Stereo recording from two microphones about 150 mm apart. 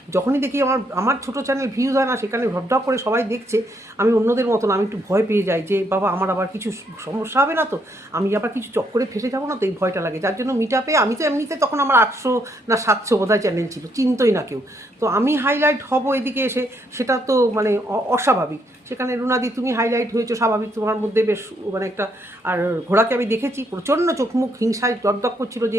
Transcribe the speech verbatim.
যখনই দেখি আমার আমার ছোটো চ্যানেল ভিউজ হয় না, সেখানে ঢপঢপ করে সবাই দেখছে, আমি অন্যদের মতন আমি একটু ভয় পেয়ে যাই যে বাবা আমার আবার কিছু সমস্যা হবে না তো, আমি আবার কিছু চক্করে ফেসে যাবো না তো, এই ভয়টা লাগে। যার জন্য মিট আপে আমি তো এমনিতে তখন আমার আটশো না সাতশো বোধহয় চ্যানেল ছিল, চিনতই না কেউ, তো আমি হাইলাইট হব এদিকে এসে, সেটা তো মানে অস্বাভাবিক। সেখানে রুনাদি তুমি হাইলাইট হয়েছো, স্বাভাবিক, তোমার মধ্যে বেশ মানে একটা, আর ঘোড়াকে আমি দেখেছি প্রচণ্ড চোখমুখ হিংসায় দরদক করছিল যে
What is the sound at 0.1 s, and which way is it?
Speech, 15° right (ahead or behind).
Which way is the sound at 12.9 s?
20° right (ahead or behind).